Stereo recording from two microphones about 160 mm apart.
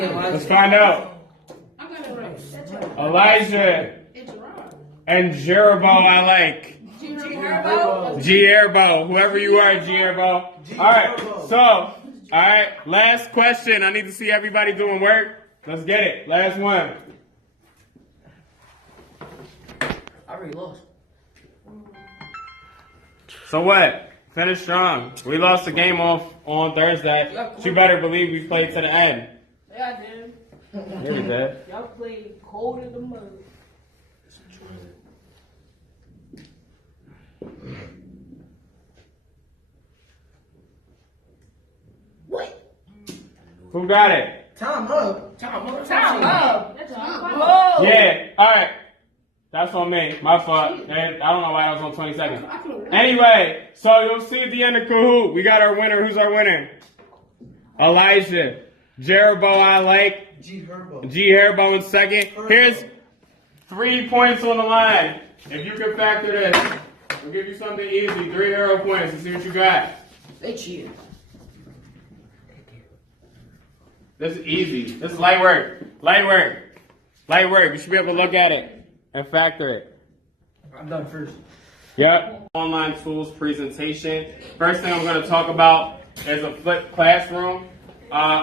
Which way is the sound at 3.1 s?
50° left (ahead or behind).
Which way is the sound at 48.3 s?
35° left (ahead or behind).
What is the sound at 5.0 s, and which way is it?
A man's voice, 55° left (ahead or behind).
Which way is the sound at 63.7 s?
20° right (ahead or behind).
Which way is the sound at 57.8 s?
70° left (ahead or behind).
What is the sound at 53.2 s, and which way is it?
A man's voice, 40° left (ahead or behind).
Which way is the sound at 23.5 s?
15° left (ahead or behind).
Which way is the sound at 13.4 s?
65° left (ahead or behind).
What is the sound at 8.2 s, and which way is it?
A man's voice, 70° left (ahead or behind).